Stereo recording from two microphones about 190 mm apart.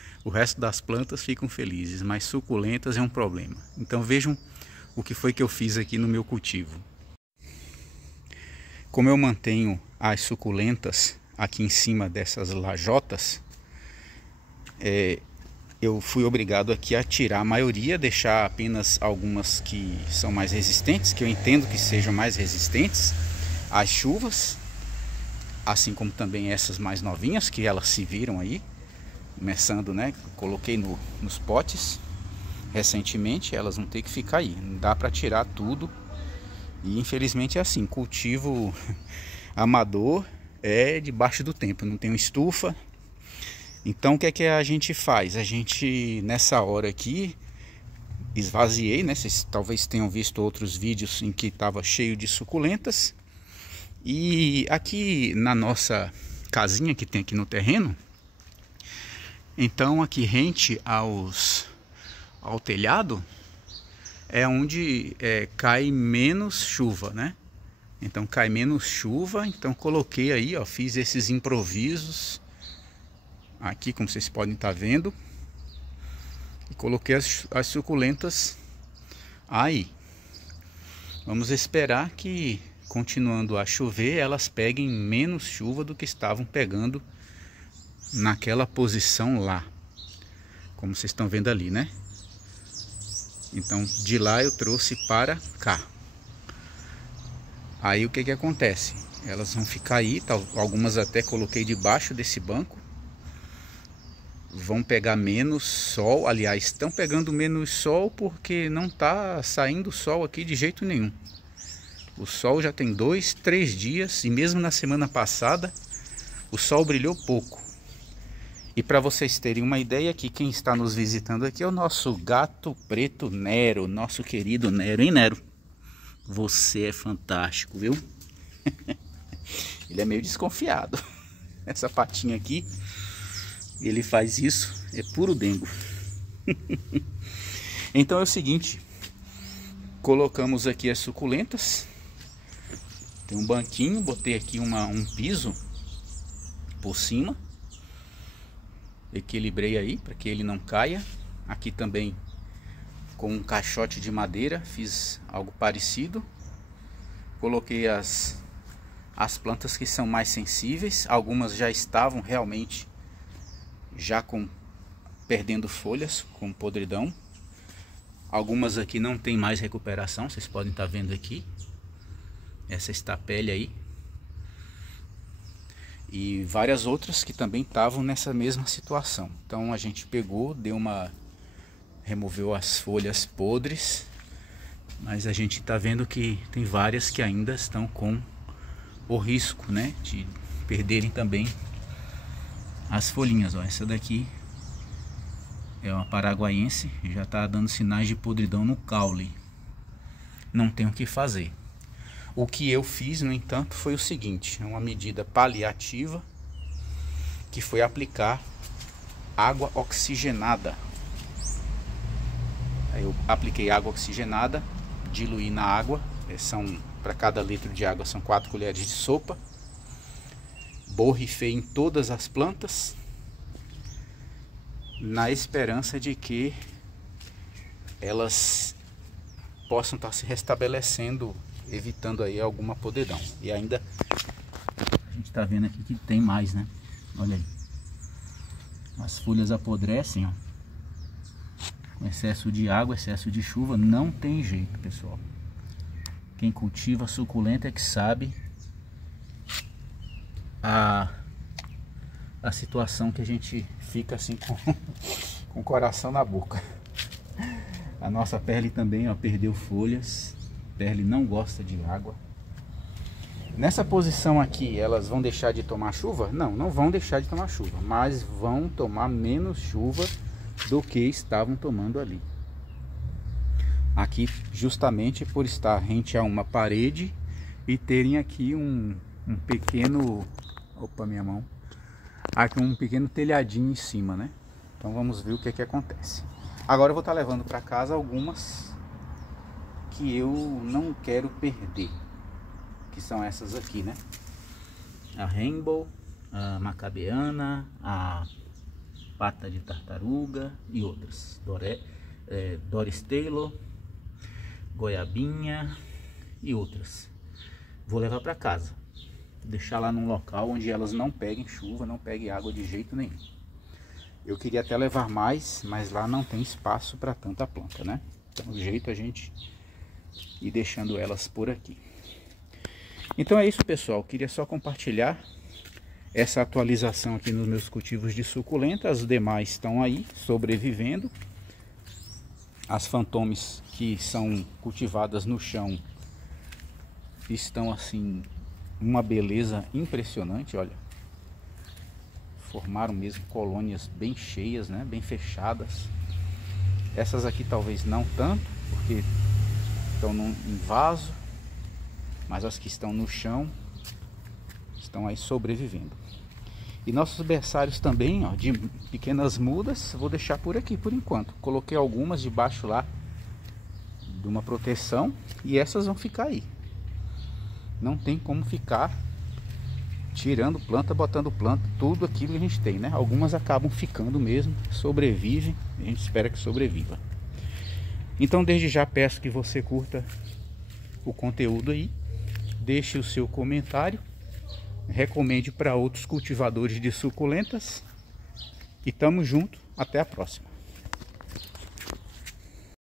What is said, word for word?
O resto das plantas ficam felizes, mas suculentas é um problema. Então vejam o que foi que eu fiz aqui no meu cultivo. Como eu mantenho as suculentas aqui em cima dessas lajotas, é, eu fui obrigado aqui a tirar a maioria, deixar apenas algumas que são mais resistentes, que eu entendo que sejam mais resistentes às chuvas, assim como também essas mais novinhas, que elas se viram aí, começando, né? Coloquei no, nos potes recentemente, elas vão ter que ficar aí, não dá para tirar tudo. E infelizmente é assim, cultivo amador é debaixo do tempo, não tem estufa. Então o que é que a gente faz? A gente, nessa hora aqui, esvaziei, né? Vocês talvez tenham visto outros vídeos em que estava cheio de suculentas. E aqui na nossa casinha que tem aqui no terreno, então aqui rente aos, ao telhado, é onde é, cai menos chuva, né? Então cai menos chuva, então coloquei aí, ó, fiz esses improvisos aqui, como vocês podem estar vendo, e coloquei as, as suculentas aí. Vamos esperar que, continuando a chover, elas peguem menos chuva do que estavam pegando naquela posição lá, como vocês estão vendo ali, né? Então de lá eu trouxe para cá. Aí o que que acontece? Elas vão ficar aí, tá, algumas até coloquei debaixo desse banco. Vão pegar menos sol, aliás, estão pegando menos sol porque não está saindo sol aqui de jeito nenhum. O sol já tem dois, três dias e mesmo na semana passada o sol brilhou pouco. E para vocês terem uma ideia, aqui quem está nos visitando aqui é o nosso gato preto Nero, nosso querido Nero, hein, Nero? Você é fantástico, viu? Ele é meio desconfiado. Essa patinha aqui, ele faz isso, é puro dengo. Então é o seguinte, colocamos aqui as suculentas, tem um banquinho, botei aqui uma, um piso por cima, equilibrei aí para que ele não caia. Aqui também com um caixote de madeira fiz algo parecido. Coloquei as, as plantas que são mais sensíveis, algumas já estavam realmente já com perdendo folhas, com podridão. Algumas aqui não tem mais recuperação, vocês podem estar vendo aqui. Essa estapelha aí. E várias outras que também estavam nessa mesma situação. Então a gente pegou, deu uma... removeu as folhas podres. Mas a gente está vendo que tem várias que ainda estão com o risco, né, de perderem também as folhinhas. Ó, essa daqui é uma paraguaiense, já está dando sinais de podridão no caule. não tem o que fazer. O que eu fiz, no entanto, foi o seguinte, uma medida paliativa, que foi aplicar água oxigenada. Aí eu apliquei água oxigenada, diluí na água, são, para cada litro de água são quatro colheres de sopa. Borrifei em todas as plantas, na esperança de que elas possam estar se restabelecendo, evitando aí alguma podridão. E ainda a gente está vendo aqui que tem mais, né? Olha aí, as folhas apodrecem, ó, com excesso de água, excesso de chuva, não tem jeito, pessoal. Quem cultiva suculenta é que sabe a, a situação que a gente fica assim com, com o coração na boca. A nossa Perle também, ó, perdeu folhas. Perle não gosta de água. Nessa posição aqui, elas vão deixar de tomar chuva? Não, não vão deixar de tomar chuva, mas vão tomar menos chuva do que estavam tomando ali. Aqui, justamente por estar rente a uma parede e terem aqui um, um pequeno... Opa, minha mão. Aqui um pequeno telhadinho em cima, né? Então vamos ver o que é que acontece. Agora eu vou estar levando para casa algumas que eu não quero perder, que são essas aqui, né? A Rainbow, a Macabeana, a Pata de Tartaruga e outras. Dore, é, Doris Taylor, Goiabinha e outras. Vou levar para casa, deixar lá num local onde elas não peguem chuva, não peguem água de jeito nenhum. Eu queria até levar mais, mas lá não tem espaço para tanta planta, né? Então o jeito é a gente ir deixando elas por aqui. Então é isso, pessoal. Queria só compartilhar essa atualização aqui nos meus cultivos de suculenta. As demais estão aí sobrevivendo. As fantomes que são cultivadas no chão estão assim, uma beleza impressionante, olha. Formaram mesmo colônias bem cheias, né? Bem fechadas. Essas aqui talvez não tanto, porque estão num, em vaso. Mas as que estão no chão estão aí sobrevivendo. E nossos berçários também, ó, de pequenas mudas, vou deixar por aqui por enquanto. Coloquei algumas debaixo lá de uma proteção e essas vão ficar aí. Não tem como ficar tirando planta, botando planta, tudo aquilo que a gente tem, né? Algumas acabam ficando mesmo, sobrevivem, a gente espera que sobreviva. Então desde já peço que você curta o conteúdo aí, deixe o seu comentário, recomende para outros cultivadores de suculentas e tamo junto, até a próxima.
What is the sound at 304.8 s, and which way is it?
Speech, 10° left (ahead or behind).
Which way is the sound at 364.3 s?
5° right (ahead or behind).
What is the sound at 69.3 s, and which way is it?
Speech, centre (ahead or behind).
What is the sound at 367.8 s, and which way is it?
Speech, 5° left (ahead or behind).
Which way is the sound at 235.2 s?
15° right (ahead or behind).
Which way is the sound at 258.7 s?
15° right (ahead or behind).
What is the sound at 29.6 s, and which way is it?
Speech, 5° left (ahead or behind).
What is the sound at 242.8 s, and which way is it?
Speech, 15° right (ahead or behind).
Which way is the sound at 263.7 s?
10° right (ahead or behind).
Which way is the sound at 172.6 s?
Centre (ahead or behind).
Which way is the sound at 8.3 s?
Centre (ahead or behind).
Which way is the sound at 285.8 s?
5° right (ahead or behind).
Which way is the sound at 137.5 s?
5° left (ahead or behind).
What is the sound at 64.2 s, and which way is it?
Speech, centre (ahead or behind).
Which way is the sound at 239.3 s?
15° right (ahead or behind).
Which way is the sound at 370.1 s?
Centre (ahead or behind).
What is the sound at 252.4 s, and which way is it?
Speech, 10° right (ahead or behind).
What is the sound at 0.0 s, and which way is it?
Speech, centre (ahead or behind).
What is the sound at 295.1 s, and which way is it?
Speech, 10° left (ahead or behind).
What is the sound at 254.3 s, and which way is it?
Speech, 10° right (ahead or behind).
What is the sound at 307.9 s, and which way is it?
Speech, 10° left (ahead or behind).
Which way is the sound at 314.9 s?
Centre (ahead or behind).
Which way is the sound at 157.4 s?
5° left (ahead or behind).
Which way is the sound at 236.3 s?
15° right (ahead or behind).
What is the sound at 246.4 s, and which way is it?
Speech, 10° right (ahead or behind).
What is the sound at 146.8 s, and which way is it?
Speech, centre (ahead or behind).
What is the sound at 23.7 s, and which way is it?
Speech, 5° left (ahead or behind).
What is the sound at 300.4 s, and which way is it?
Speech, 10° left (ahead or behind).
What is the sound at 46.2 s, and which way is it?
Speech, centre (ahead or behind).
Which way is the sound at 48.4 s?
Centre (ahead or behind).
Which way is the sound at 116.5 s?
Centre (ahead or behind).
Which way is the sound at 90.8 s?
5° right (ahead or behind).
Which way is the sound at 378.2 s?
5° left (ahead or behind).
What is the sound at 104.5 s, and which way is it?
Speech, 5° left (ahead or behind).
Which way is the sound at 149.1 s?
5° left (ahead or behind).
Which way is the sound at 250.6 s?
15° right (ahead or behind).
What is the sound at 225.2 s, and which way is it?
Speech, centre (ahead or behind).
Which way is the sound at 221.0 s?
Centre (ahead or behind).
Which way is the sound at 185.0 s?
5° right (ahead or behind).